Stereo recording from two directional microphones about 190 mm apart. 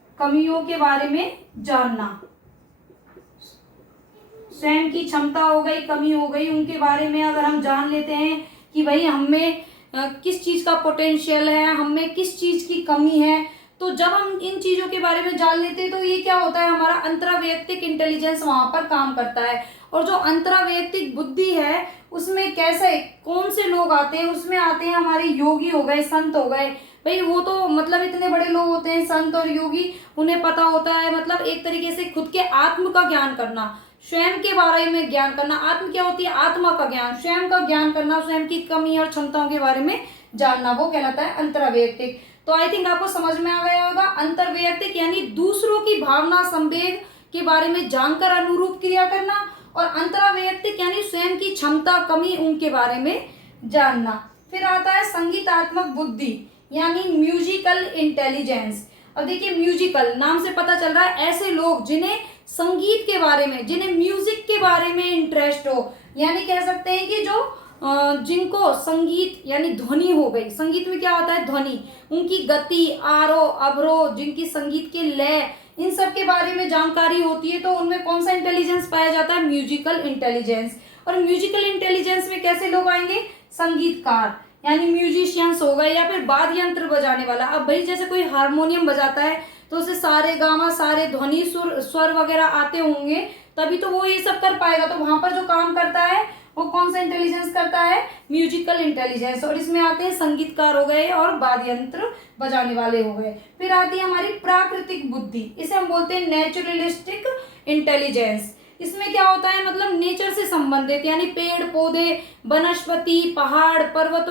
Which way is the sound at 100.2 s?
30° left (ahead or behind).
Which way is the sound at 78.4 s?
25° left (ahead or behind).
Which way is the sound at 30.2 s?
20° left (ahead or behind).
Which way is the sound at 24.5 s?
15° left (ahead or behind).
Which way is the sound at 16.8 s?
30° left (ahead or behind).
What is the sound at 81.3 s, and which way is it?
A woman's voice, 30° left (ahead or behind).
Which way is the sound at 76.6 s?
30° left (ahead or behind).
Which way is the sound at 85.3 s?
25° left (ahead or behind).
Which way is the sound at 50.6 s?
25° left (ahead or behind).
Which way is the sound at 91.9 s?
25° left (ahead or behind).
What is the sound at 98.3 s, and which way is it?
A woman's voice, 30° left (ahead or behind).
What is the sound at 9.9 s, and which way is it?
Speech, 25° left (ahead or behind).